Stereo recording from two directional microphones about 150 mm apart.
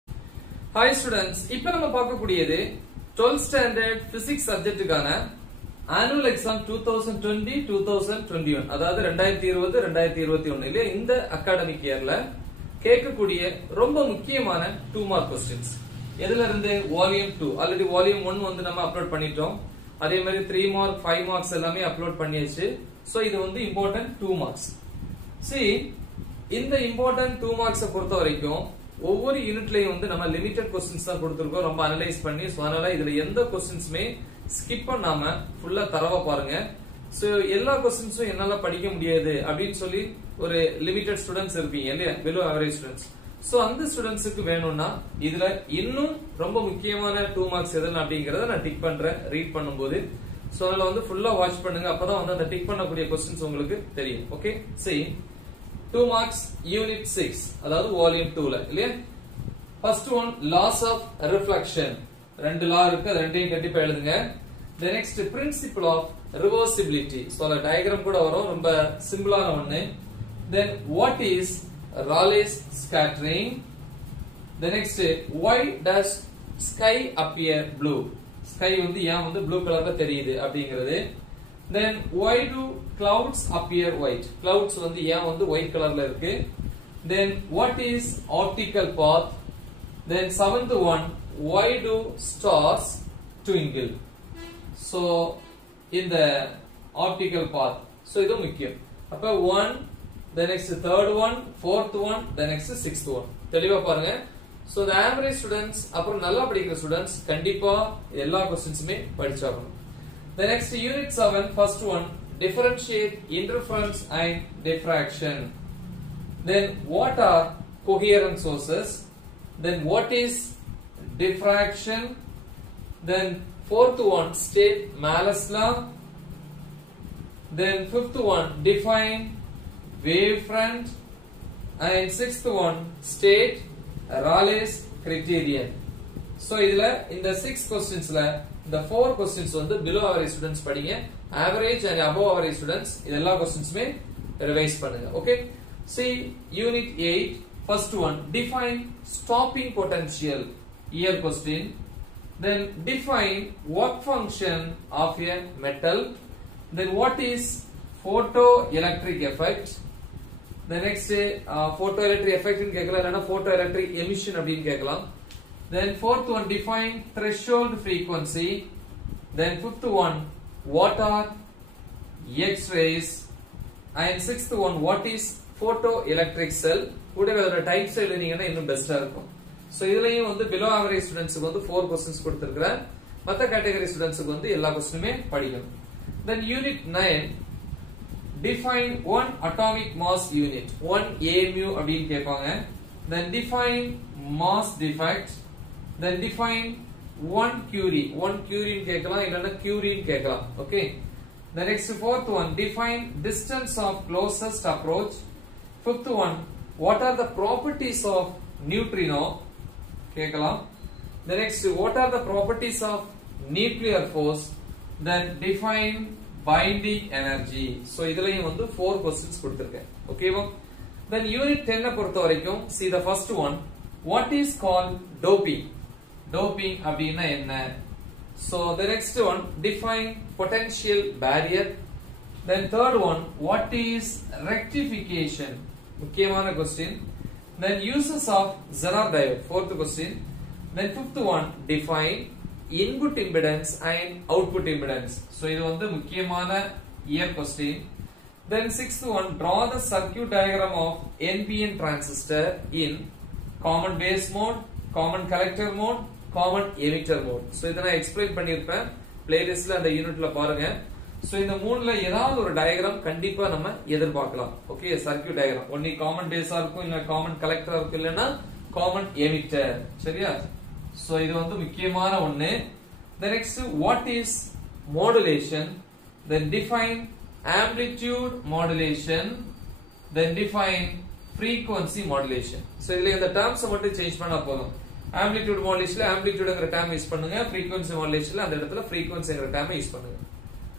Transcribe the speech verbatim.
Hi students, இப்போ நம்ம பார்க்கக்கூடியது twelfth standard physics subjectக்கான annual exam twenty twenty twenty twenty-one அதாவது twenty twenty twenty twenty-one இல்ல இந்த academic yearல கேட்கக்கூடிய ரொம்ப முக்கியமான two mark questions. எதுல இருந்து volume two already volume one வந்து நம்ம அப்லோட் பண்ணிட்டோம். அதே மாதிரி three mark five marks எல்லாமே அப்லோட் பண்ணியாச்சு. சோ இது வந்து important two marks. See இந்த important two marks பொறுத்த வரைக்கும் ஒவ்வொரு யூனிட்லயும் வந்து நம்ம லிமிட்டட் क्वेश्चंस தான் கொடுத்திருக்கோம். ரொம்ப அனலைஸ் பண்ணி சோ அதனால இதுல எந்த क्वेश्चंसமே ஸ்கிப் பண்ணாம ஃபுல்லா தரவா பாருங்க. சோ எல்லா क्वेश्चंसும் என்னால படிக்க முடியாது அப்படினு சொல்லி ஒரு லிமிட்டட் ஸ்டூடண்ட்ஸ் இருப்பீங்க இல்லையா, below average students. சோ அந்த ஸ்டூடண்ட்ஸ்க்கு வேணும்னா இதுல இன்னும் ரொம்ப முக்கியமான two marks எதெல்லாம் அப்படிங்கறத நான் டிக் பண்றேன் ரீட் பண்ணும்போது. சோ அதனால வந்து ஃபுல்லா வாட்ச் பண்ணுங்க, அப்பதான் வந்து அந்த டிக் பண்ணக்கூடிய क्वेश्चंस உங்களுக்கு தெரியும். Okay, see two marks unit six அதாவது volume two ல இல்லையா. first one laws of reflection, ரெண்டு law இருக்கு, அது ரெண்டையும் கண்டிப்பா எழுதுங்க. the next principle of reversibility, so அந்த டயகிராம் கூட வரும், ரொம்ப சிம்பிளான ஒண்ணு. then what is Raleigh's scattering, the next why does sky appear blue, sky வந்து ஏன் வந்து ப்ளூ கலர்ல தெரியுது அப்படிங்கிறது. then why do clouds appear white, clouds வந்து ஏன் வந்து white கலர்ல இருக்கு. then what is optical path. then seventh one why do stars twinkle, so in the optical path. so இது முக்கியம். அப்ப one, the next third one, fourth one, the next sixth one தெளிவா பாருங்க. so the average students அப்புறம் நல்லா படிக்கிற students கண்டிப்பா எல்லா क्वेश्चंसமே படிச்சாகணும். the next unit seven first one differentiate interference and diffraction. then what are coherent sources. then what is diffraction. then fourth one state Malus law. then fifth one define wavefront, and sixth one state Raleigh's criterion. so இதுல இந்த six questionsல இந்த four questions வந்து below average students படிங்க, average and above average students இதெல்லாம் questionsமே revise பண்ணுங்க. okay, see unit eight first one define stopping potential, year question. then define work function of a metal. then what is photoelectric effect. the next uh, photoelectric effect னு கேக்கலாம், இல்லனா photoelectric emission அப்படினு கேக்கலாம். then fourth one define threshold frequency. then fifth one what are X-rays, and sixth one what is photoelectric cell. கூடவே அதோட types எழுதினீங்கன்னா இன்னும் பெஸ்டா இருக்கும். சோ இதுலயும் வந்து below average ஸ்டூடண்ட்ஸ்க்கு வந்து four questions கொடுத்திருக்கேன், மத்த கேட்டகரி ஸ்டூடண்ட்ஸ்க்கு வந்து எல்லா क्वेश्चनமே படிக்கணும். then unit nine define one atomic mass unit, one A mu அப்படினு கேட்பாங்க. then define mass defect. then define one Curie, one Curie னு கேட்கலாம், இல்லனா Curie னு கேட்கலாம். okay, the next fourth one define distance of closest approach. fifth one what are the properties of neutrino கேட்கலாம். the next what are the properties of nuclear force. then define binding energy. so இதுலயும் வந்து four questions கொடுத்திருக்கேன். ஓகேவா. then unit ten பொறுத்த வரைக்கும் see the first one what is called doping, doping அப்படினா என்ன. so the next one define potential barrier. then third one what is rectification, முக்கியமான question. then uses of Zener diode, fourth question. then fifth one define input impedance and output impedance. so இது வந்து முக்கியமான year question. then sixth one draw the circuit diagram of N P N transistor in common base mode, common collector mode, common emitter mode. so இத நான் explain பண்ணிருப்பேன் பிளேலிஸ்ட்ல, அந்த யூனிட்ல பாருங்க. so இந்த மூணுல ஏதாவது ஒரு டயகிராம் கண்டிப்பா நம்ம எதிர்பார்க்கலாம். ஓகே, சர்க்யூட் டயகிராம் ஒண்ணு காமன் பேஸா இருக்கும், இல்ல காமன் கலெக்டரா இருக்கும், இல்லனா காமன் எமிட்டர். சரியா. so இது வந்து முக்கியமான ஒண்ணு. the next what is modulation. then define amplitude modulation. then define frequency modulation. so இதுல இந்த டேர்ம்ஸ் மட்டும் சேஞ்ச் பண்ணா போதும். amplitude modulationல amplitudeங்கற டேர்ம் யூஸ் பண்ணுங்க, frequency modulationல அந்த இடத்துல frequencyங்கற டேர்ம் யூஸ் பண்ணுங்க.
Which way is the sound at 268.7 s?
10° left (ahead or behind).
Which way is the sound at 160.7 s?
20° left (ahead or behind).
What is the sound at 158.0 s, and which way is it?
A man's voice, 15° left (ahead or behind).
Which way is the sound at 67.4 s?
25° left (ahead or behind).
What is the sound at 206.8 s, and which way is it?
Speech, 20° left (ahead or behind).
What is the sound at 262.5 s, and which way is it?
Speech, 15° left (ahead or behind).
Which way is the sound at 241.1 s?
10° left (ahead or behind).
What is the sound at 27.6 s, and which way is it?
A man's voice, 15° left (ahead or behind).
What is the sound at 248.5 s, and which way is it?
Speech, 15° left (ahead or behind).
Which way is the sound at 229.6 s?
15° left (ahead or behind).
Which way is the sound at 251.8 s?
15° left (ahead or behind).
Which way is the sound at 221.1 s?
10° left (ahead or behind).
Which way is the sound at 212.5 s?
15° left (ahead or behind).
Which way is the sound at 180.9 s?
20° left (ahead or behind).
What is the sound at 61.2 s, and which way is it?
Speech, 35° left (ahead or behind).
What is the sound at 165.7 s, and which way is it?
Speech, 15° left (ahead or behind).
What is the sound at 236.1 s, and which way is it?
Speech, 10° left (ahead or behind).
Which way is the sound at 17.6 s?
15° left (ahead or behind).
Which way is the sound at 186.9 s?
20° left (ahead or behind).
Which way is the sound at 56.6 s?
25° left (ahead or behind).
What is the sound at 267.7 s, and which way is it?
Speech, 15° left (ahead or behind).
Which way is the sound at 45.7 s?
15° left (ahead or behind).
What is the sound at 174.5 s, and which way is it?
A man's voice, 15° left (ahead or behind).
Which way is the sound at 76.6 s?
30° left (ahead or behind).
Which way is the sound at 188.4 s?
15° left (ahead or behind).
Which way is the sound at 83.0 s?
20° left (ahead or behind).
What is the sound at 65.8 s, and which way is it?
Speech, 30° left (ahead or behind).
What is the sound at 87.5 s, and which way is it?
A man's voice, 25° left (ahead or behind).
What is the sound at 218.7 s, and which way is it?
Speech, 15° left (ahead or behind).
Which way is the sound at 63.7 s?
30° left (ahead or behind).